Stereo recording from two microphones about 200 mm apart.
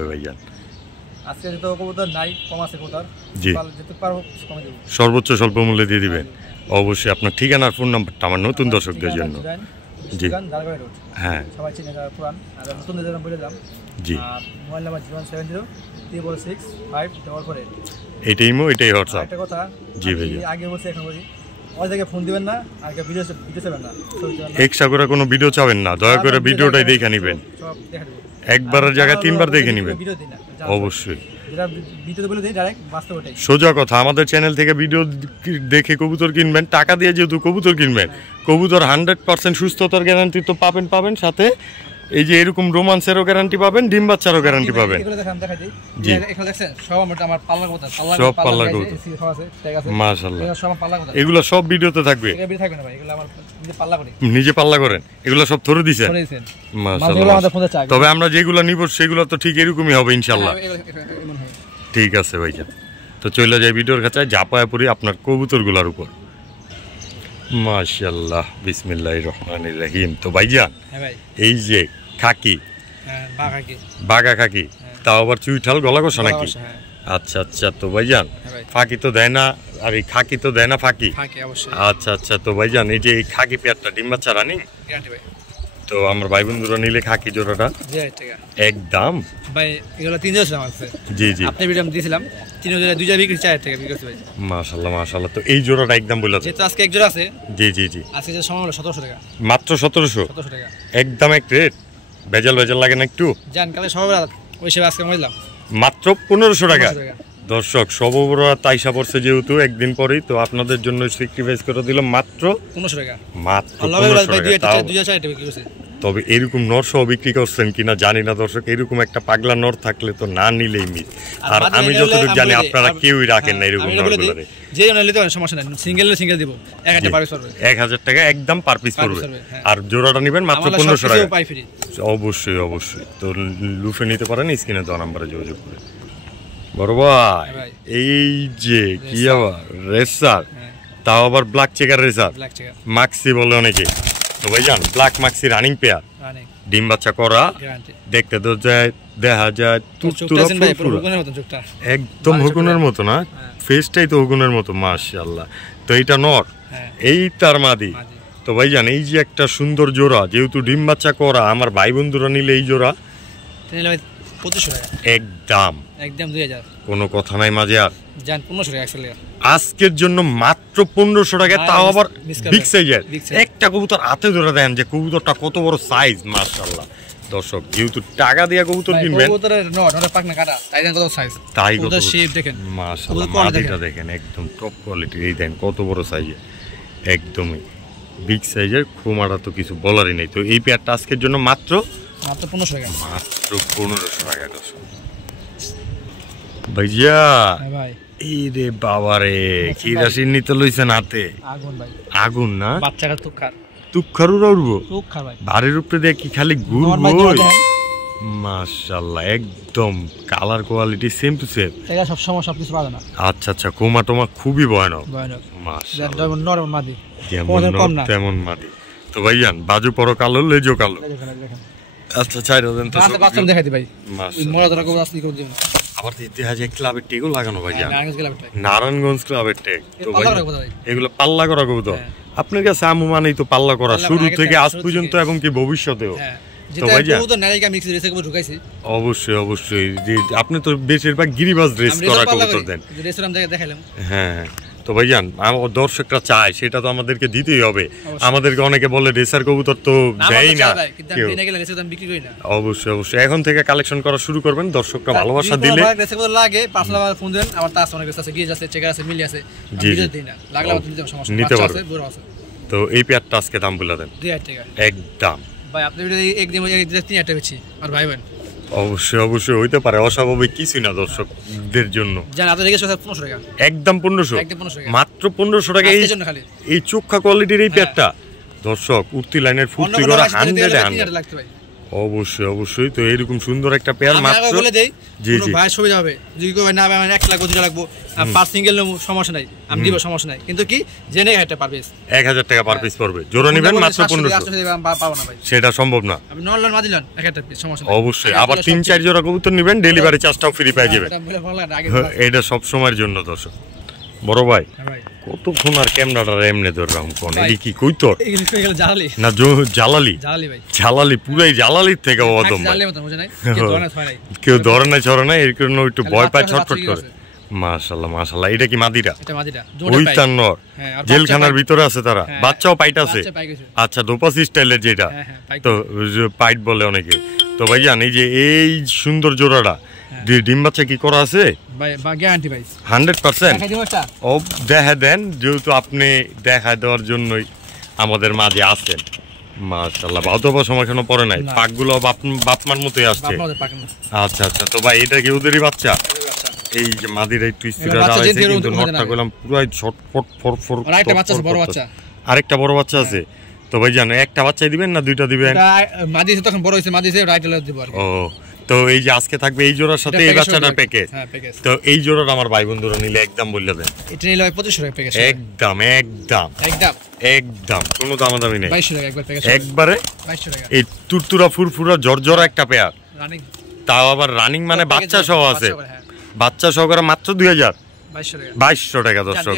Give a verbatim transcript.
ভাইজান আজকে তো কবুতর নাই, কম আছে কবুতর, জি যেতে পারবো কমে দেব, সর্বোচ্চ স্বল্প মূল্যে দিয়ে দিবেন। অবশ্যই আপনার ঠিকানা আর ফোন নাম্বারটা আমার নতুন দর্শকদের জন্য। জি হ্যাঁ সবাই চিনে পুরান, আর নতুনদের জন্য বলে দিলাম। জি আর mobile number zero seven zero triple six five double four eight, এইটাই ইমো এটাই হোয়াটসঅ্যাপ। একটা কথা জি ভাই আগে বলছি এখন বলি, ওই জায়গায় ফোন দিবেন না, আর ভিডিও ভিডিও চাবেন না, এক্সট্রা করে কোনো ভিডিও চাবেন না, দয়া করে ভিডিওটাই দেখে নেবেন, সব দেখে নেবেন, একবারের জায়গায় তিনবার দেখে নেবেন। ভিডিও দিন না অবশ্যই, যেটা ভিডিওতে বলে দেই ডাইরেক্ট বাস্তব ওটাই সোজা কথা। আমাদের চ্যানেল থেকে ভিডিও দেখে কবুতর কিনবেন, টাকা দিয়ে যেহেতু কবুতর কিনবেন, কবুতর হান্ড্রেড পার্সেন্ট সুস্থতার গ্যারান্টি তো পাবেন পাবেন সাথে এই যে এরকম রোমান্সেরও গ্যারান্টি পাবেন, ডিম বাচ্চারও গ্যারান্টি পাবেন। জি এখানে দেখছেন সব আমার পাল্লা কবুতর, সব পাল্লা কবুতর মাশাআল্লাহ, সব পাল্লা কবুতর, এগুলো সব ভিডিওতে থাকবে, এটা ভিডিও থাকবে না ভাই, এগুলো আমার নিজে পাল্লা করি, নিজে পাল্লা করেন, এগুলো সব ধরে দিয়েছেন মাশাআল্লাহ। তবে আমরা যেগুলো নিব সেগুলো তো ঠিক এরকমই হবে ইনশাআল্লাহ। ঠিক আছে ভাইজান, তো চলে যাই ভিডিওর কাছে, ঝাঁপায় পড়ি আপনার কবুতরগুলোর উপর। মাশাআল্লাহ বিসমিল্লাহির রহমানির রহিম। তো ভাইজান এই যে খাকি বাঘা খাকি, তাও আবার চুইঠাল গলা কষা নাকি? আচ্ছা আচ্ছা, তো ভাইজান ফাঁকি তো দেয় না, আর এই খাকি তো দেয় না ফাঁকি? আচ্ছা আচ্ছা, তো ভাইজান এই যে এই খাকি পেয়ারটা ডিম বাচ্চা রানিং, তো আমার ভাই বন্ধুরা নিলে খাকি জোড়াটা একদম ভাই এগুলো তিন হাজার আছে। জি জি আপনি ভিডিও আমি দিয়েছিলাম তিন হাজার দুই হাজার বিক্রি চার টাকা বিক্রি করতে ভাই। মাশাআল্লাহ মাশাআল্লাহ, তো এই জোড়াটা একদম বলে আছে যেহেতু আজকে এক জোড়া আছে। জি জি জি আজকে যে সময় হলো সতেরোশো টাকা, মাত্র সতেরোশো সতেরোশো টাকা একদম এক রেট, ভেজাল ভেজাল লাগে না একটু? জান কালে সবাই ওই হিসেবে আজকে বললাম মাত্র পনেরোশো টাকা। দর্শক সব বড় তাইসা পড়ছে যেহেতু একদিন পরেই, তো আপনাদের জন্য স্যাক্রিফাইস করে দিলাম মাত্র পনেরোশো টাকা, মাত্র পনেরোশো টাকা। তবে এরকম নর সহ বিক্রি করছেন কিনা জানি না দর্শক, এরকম একটা পাগলা নর থাকলে তো না নিলেই মিস। আর আমি যতটুকু জানি আপনারা কেউই রাখেন না এরকম নরগুলোরে, যে জন্য নিতে পারেন সমস্যা নাই, সিঙ্গেল সিঙ্গেল দিব এক হাজার পার পিস পড়বে, এক হাজার টাকা একদম পার পিস পড়বে, আর জোড়াটা নেবেন মাত্র পনেরোশো টাকা। অবশ্যই অবশ্যই, তো লুফে নিতে পারেন, স্ক্রিনে দেওয়া নাম্বারে যোগাযোগ করে। বড় ভাই এই যে কি আবার রেসার, তাও আবার ব্ল্যাক চেকার রেসার, মাক্সি বলে অনেকে, তো ভাইজান ব্ল্যাক মাক্সি রানিং পেয়ার, ডিম বাচ্চা করা, দেখতে তো যায় দেখা যায় একদম হুকুনের মতো না, ফেসটাই তো হুকুনের মতো মাশাআল্লাহ। তো এইটা নর, এই তার মাদি। তো ভাইজান এই যে একটা সুন্দর জোড়া, যেহেতু ডিম বাচ্চা করা, আমার ভাই বন্ধুরা নিলে এই জোড়া একদম একদম দুই হাজার, কোনো কথা নাই মাঝে আর জান পনেরোশো টাকা আজকের জন্য মাত্র পনেরোশো টাকা, তাও আবার বিগ সাইজের একটা কবুতর হাতে ধরে দেন যে কবুতরটা কত বড় সাইজ মাশাআল্লাহ। দর্শক যেহেতু টাকা দিয়ে কবুতর কিনবেন, কবুতরের নট নট পাক না কাটা, তাই দেন কত সাইজ, তাই কত শেপ দেখেন মাশাআল্লাহ, মাদিটা দেখেন একদম টপ কোয়ালিটি, এই দেন কত বড় সাইজের, একদমই বিগ সাইজের, খোমাটা তো কিছু বলারই নেই। তো এই পেয়ারটা আজকের জন্য মাত্র মাত্র পনেরোশো টাকা, মাত্র পনেরোশো টাকা দর্শক। ভাইয়া ভাই ইরে বাবা রে কিরাসিন নিতে লইছেন হাতে আগুন ভাই আগুন না বাচ্চাটা তুখার তুখার উড়বো তুখার ভাই বাড়ির উপরে দিয়ে কি খালি ঘুরবো মাশাআল্লাহ একদম colour quality same to same এটা সব সময় সব কিছু পাবে না আচ্ছা আচ্ছা কোমা টোমা খুবই ভয়ানক ভয়ানক মাশাআল্লাহ যেমন নরম মাদি যেমন তেমন মাদি তো ভাইয়ান বাজু পরো কালো লেজো কালো আচ্ছা চাইরো দেন তো বাচ্চা দেখাই দি ভাই মাশাআল্লাহ মোড়াদরা কো আসলি করে দিও আবার ইতিহাসে ক্লাবের টেগও লাগানো ভাইয়া নারায়ণগঞ্জ ক্লাবের টেগ তো ভাই এগুলো পাল্লা করা কবুতর আপনার কাছে আমু মানেই তো পাল্লা করা শুরু থেকে আজ পর্যন্ত এবং কি ভবিষ্যতেও তো ভাইয়া কবুতর নারায়ণগঞ্জ মিক্স রেসে কবুতর ঢুকাইছি অবশ্যই অবশ্যই আপনি তো বেশিরভাগ গিরিবাজ রেস করা কবুতর দেন রেসের নাম দেখাইলাম হ্যাঁ তো ভাইজান আমার দর্শকরা চায় সেটা তো আমাদেরকে দিতেই হবে আমাদেরকে অনেকে বলে রেসার কবুতর তো দেই না অবশ্যই অবশ্যই এখন থেকে কালেকশন করা শুরু করবেন দর্শকরা ভালোবাসা দিলে রেসার কবুতর লাগে পার্সোনাল ফোন দেন আমার তাস অনেক আছে গিয়ে যাচ্ছে চেকার আছে মিলি আছে আমি দিই না লাগলে আপনি দিতে সমস্যা নিতে পারবেন বড় আছে তো এই পেয়ারটা আজকে দাম বলে দেন দুই হাজার টাকা একদম ভাই আপনি একদম তিন হাজার টাকা বেচি আর ভাই বোন অবশ্যই অবশ্যই হইতে পারে অস্বাভাবিক কিছু না দর্শকদের জন্য জান আপনাদের কাছে পনেরোশো টাকা একদম পনেরোশো একদম পনেরোশো টাকা মাত্র পনেরোশো টাকা এই জন্য খালি এই চোখা কোয়ালিটির এই পেয়ারটা দর্শক উর্তি লাইনের ফুর্তি করা একশো অবশ্যই অবশ্যই তো এরকম সুন্দর একটা পেয়ার মাত্র বলে দেই জি জি ভাই সুবিধা হবে যদি কই না আমি এক লাখ দুই লাগবো আর পাঁচ সিঙ্গেল নেব সমস্যা নাই আমি দিব সমস্যা নাই কিন্তু কি জেনে এটা পার পিস এক হাজার টাকা পার পিস পড়বে জোড়া নেবেন মাত্র পনেরোশো পাবো না ভাই সেটা সম্ভব না আপনি নরমাল মাদি নেন এক হাজার পিস সমস্যা নাই অবশ্যই আবার তিন চার জোড়া কবুতর নেবেন ডেলিভারি চার্জটাও ফ্রি পেয়ে যাবেন এটা সব সময়ের জন্য দর্শক বড় ভাই কত ফোন আর ক্যামেরাটা এমনে ধরলাম কোন এডি কি কইতো জালালি না জালালি জালালি ভাই জালালি পুরাই জালালির থেকে অদম জালালি মত বুঝে নাই কেউ ধরে না ছয় নাই কেউ ধরে না ছড়ে না এর কারণে একটু ভয় পায় ছটফট করে মাশাআল্লাহ মাশাআল্লাহ এটা কি মাদিরা এটা মাদিরা ওই তার নর জেলখানার ভিতরে আছে তারা বাচ্চাও পাইট আছে আচ্ছা দোপাসি স্টাইলের যেটা তো পাইট বলে অনেকে তো ভাই জান এই যে এই সুন্দর জোড়াটা ডিম বাচ্চা কি করা আছে ভাই গ্যারান্টি ভাই হান্ড্রেড পার্সেন্ট ও দেখা দেন যেহেতু আপনি দেখা দেওয়ার জন্যই আমাদের মাঝে আছেন মাশাআল্লাহ বাউতবা সময় কেন পড়ে নাই পাকগুলো বাপমার মতোই আসছে আচ্ছা আচ্ছা তো ভাই এটা কি ওদেরই বাচ্চা এই যে মাদিরা একটু স্থিরা দাঁড়াইছে কিন্তু নটটা কইলাম পুরাই ছটফট ফরফর আরেকটা বাচ্চা আছে বড় বাচ্চা আরেকটা বড় বাচ্চা আছে তো ভাই জানো একটা বাচ্চাই দিবেন না দুইটা দিবেন মাদি তখন বড় হইছে মাদি রাইট হলে দিব আর ও তো এই যে আজকে থাকবে এই জোড়ার সাথে এই বাচ্চাটার প্যাকেজ হ্যাঁ প্যাকেজ তো এই জোড়াটা আমার ভাই বন্ধুরা নিলে একদম বলে দেন এটা নিলে পঁচিশশো টাকা প্যাকেজ একদম একদম একদম একদম কোনো দামাদামি নেই বাইশশো টাকা একবার প্যাকেজ একবারে বাইশশো টাকা এই তুরতুরা ফুরফুরা জর্জরা একটা পেয়ার রানিং তাও আবার রানিং মানে বাচ্চা সহ আছে বাচ্চা সহ করে মাত্র দুই হাজার বাইশশো টাকা বাইশশো টাকা দর্শক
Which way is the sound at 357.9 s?
10° right (ahead or behind).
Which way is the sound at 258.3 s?
10° right (ahead or behind).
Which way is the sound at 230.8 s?
5° right (ahead or behind).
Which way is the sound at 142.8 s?
10° right (ahead or behind).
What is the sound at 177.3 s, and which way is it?
A man's voice, 5° right (ahead or behind).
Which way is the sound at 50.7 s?
60° right (ahead or behind).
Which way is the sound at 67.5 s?
5° right (ahead or behind).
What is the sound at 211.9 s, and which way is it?
Speech, 30° right (ahead or behind).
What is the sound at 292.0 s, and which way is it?
Speech, 5° right (ahead or behind).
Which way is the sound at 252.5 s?
5° right (ahead or behind).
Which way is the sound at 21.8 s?
40° right (ahead or behind).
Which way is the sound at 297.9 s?
10° right (ahead or behind).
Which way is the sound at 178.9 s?
60° right (ahead or behind).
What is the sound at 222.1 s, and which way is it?
A man's voice, 10° right (ahead or behind).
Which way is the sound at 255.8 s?
30° right (ahead or behind).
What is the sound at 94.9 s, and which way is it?
Speech, 5° right (ahead or behind).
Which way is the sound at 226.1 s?
5° right (ahead or behind).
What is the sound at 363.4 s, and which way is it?
Speech, 5° right (ahead or behind).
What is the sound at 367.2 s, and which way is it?
Speech, 5° right (ahead or behind).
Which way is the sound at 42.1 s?
5° right (ahead or behind).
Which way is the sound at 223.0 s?
60° right (ahead or behind).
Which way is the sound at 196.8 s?
5° right (ahead or behind).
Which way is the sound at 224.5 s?
55° right (ahead or behind).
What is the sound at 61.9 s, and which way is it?
Speech, 15° right (ahead or behind).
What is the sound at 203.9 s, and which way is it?
Speech, 15° right (ahead or behind).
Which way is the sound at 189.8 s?
5° right (ahead or behind).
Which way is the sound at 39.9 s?
45° left (ahead or behind).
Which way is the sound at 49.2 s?
35° right (ahead or behind).